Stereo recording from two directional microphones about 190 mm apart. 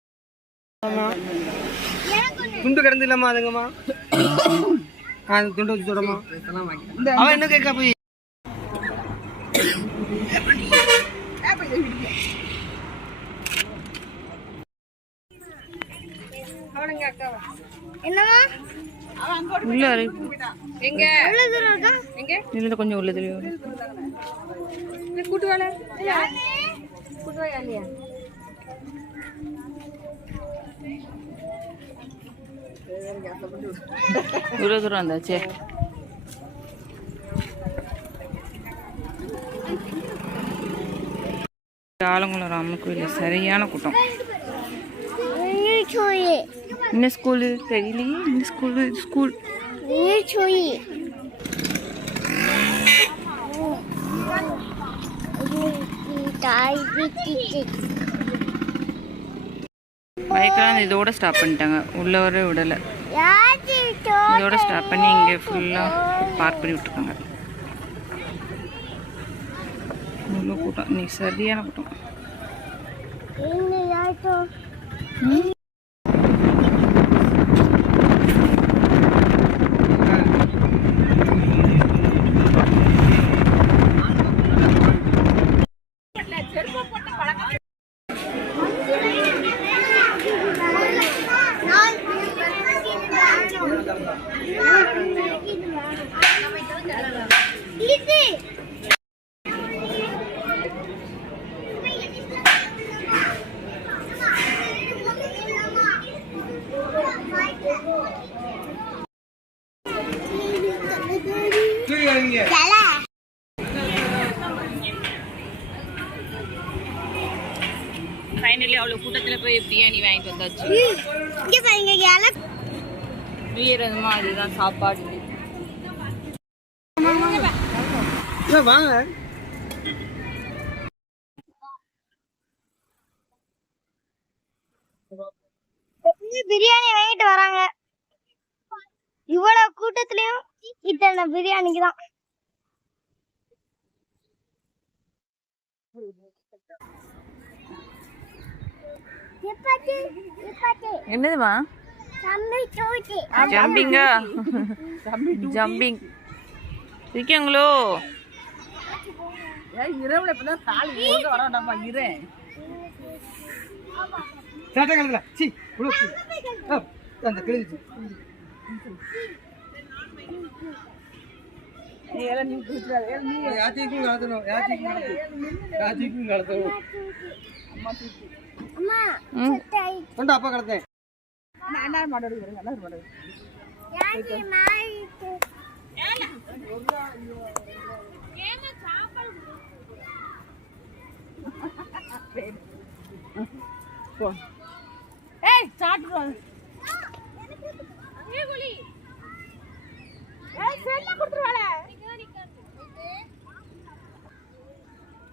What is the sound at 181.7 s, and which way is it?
Speech, 40° left (ahead or behind).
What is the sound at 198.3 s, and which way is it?
A child's voice, 55° right (ahead or behind).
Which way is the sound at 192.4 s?
35° left (ahead or behind).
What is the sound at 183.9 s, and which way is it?
A child's voice, 65° right (ahead or behind).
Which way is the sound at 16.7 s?
60° left (ahead or behind).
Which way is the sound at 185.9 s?
60° right (ahead or behind).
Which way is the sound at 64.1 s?
Centre (ahead or behind).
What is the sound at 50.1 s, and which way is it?
A child's voice, 50° left (ahead or behind).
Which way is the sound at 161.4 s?
45° right (ahead or behind).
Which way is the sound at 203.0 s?
25° right (ahead or behind).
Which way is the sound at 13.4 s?
55° left (ahead or behind).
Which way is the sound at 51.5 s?
25° right (ahead or behind).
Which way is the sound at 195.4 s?
40° left (ahead or behind).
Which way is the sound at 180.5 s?
20° right (ahead or behind).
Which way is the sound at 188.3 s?
40° right (ahead or behind).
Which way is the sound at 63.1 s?
25° left (ahead or behind).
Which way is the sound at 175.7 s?
45° right (ahead or behind).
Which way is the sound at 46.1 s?
35° left (ahead or behind).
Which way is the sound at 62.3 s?
25° right (ahead or behind).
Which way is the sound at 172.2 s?
40° right (ahead or behind).